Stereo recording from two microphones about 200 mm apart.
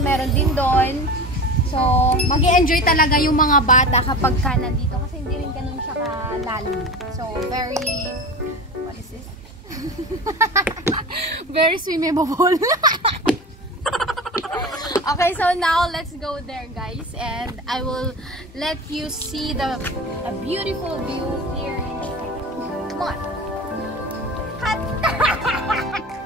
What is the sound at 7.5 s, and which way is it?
Speech, 15° right (ahead or behind).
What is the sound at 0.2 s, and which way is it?
Speech, 10° left (ahead or behind).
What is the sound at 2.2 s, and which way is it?
Speech, 40° left (ahead or behind).